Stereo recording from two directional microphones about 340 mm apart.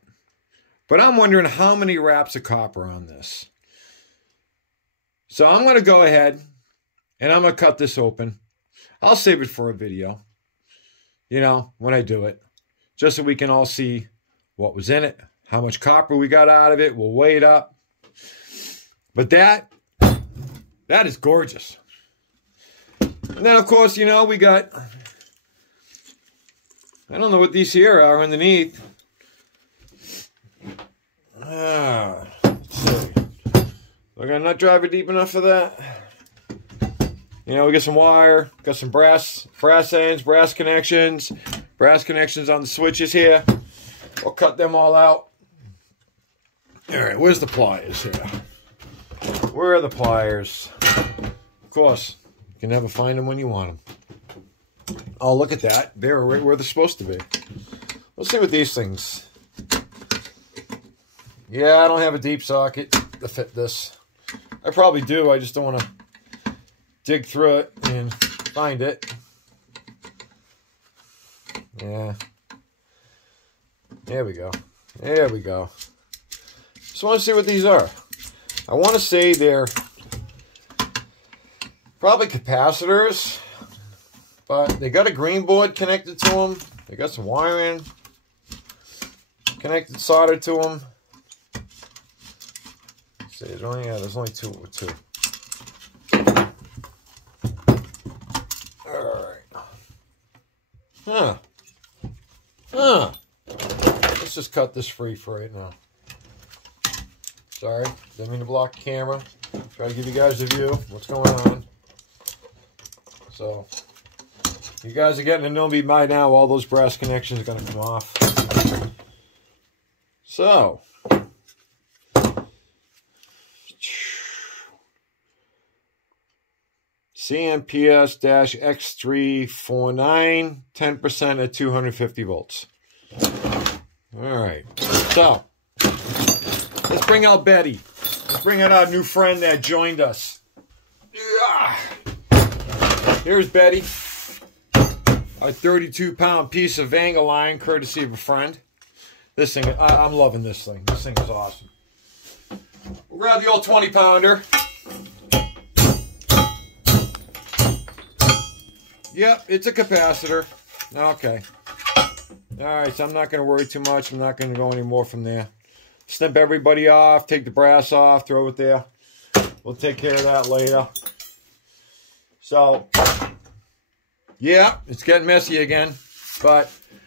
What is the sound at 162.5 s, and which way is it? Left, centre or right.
Speech, left.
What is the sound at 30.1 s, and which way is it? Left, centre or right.
Roaring cats, left.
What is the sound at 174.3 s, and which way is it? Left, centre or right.
Speech, left.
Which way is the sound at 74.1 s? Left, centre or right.
Centre.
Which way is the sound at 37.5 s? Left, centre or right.
Left.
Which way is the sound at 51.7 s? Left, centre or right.
Left.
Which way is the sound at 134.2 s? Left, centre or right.
Left.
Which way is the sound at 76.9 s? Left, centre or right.
Centre.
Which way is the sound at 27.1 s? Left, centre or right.
Left.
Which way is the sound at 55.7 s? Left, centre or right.
Left.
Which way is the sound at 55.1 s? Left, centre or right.
Centre.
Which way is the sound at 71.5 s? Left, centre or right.
Centre.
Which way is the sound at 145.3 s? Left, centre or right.
Left.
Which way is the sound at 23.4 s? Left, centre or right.
Left.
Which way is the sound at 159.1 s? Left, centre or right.
Left.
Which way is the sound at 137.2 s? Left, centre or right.
Left.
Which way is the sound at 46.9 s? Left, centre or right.
Left.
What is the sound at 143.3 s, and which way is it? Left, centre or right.
Speech, left.